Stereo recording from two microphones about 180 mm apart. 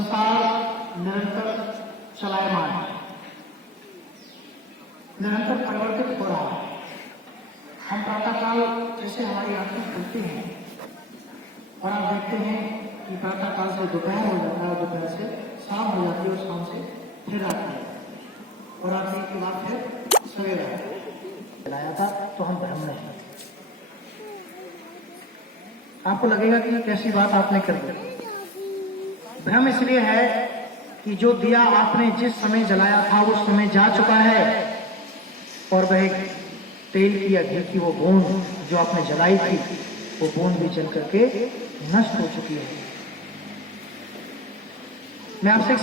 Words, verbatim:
निरंतर चलायमान निरंतर परिवर्तित हो रहा है। हम प्रातःकाल जैसे हमारी आंखें खुलती हैं और आप देखते हैं कि प्रातःकाल से दोपहर हो जाता है, दोपहर से शाम हो जाती है और शाम से फिर आती है और आने के बाद फिर सवेरा चलाया था तो हम भ्रम नहीं। आपको लगेगा कि कैसी बात आपने कर दी। भ्रम इसलिए है कि जो दिया आपने जिस समय जलाया था वो समय जा चुका है और वह तेल की या घी की वो बूंद जो आपने जलाई थी वो बूंद भी जल करके नष्ट हो चुकी है। मैं आपसे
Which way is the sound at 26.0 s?
55° left (ahead or behind).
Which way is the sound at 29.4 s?
55° left (ahead or behind).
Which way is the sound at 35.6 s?
35° left (ahead or behind).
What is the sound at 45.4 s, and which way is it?
A man's voice, 50° left (ahead or behind).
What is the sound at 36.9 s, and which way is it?
A man's voice, 55° left (ahead or behind).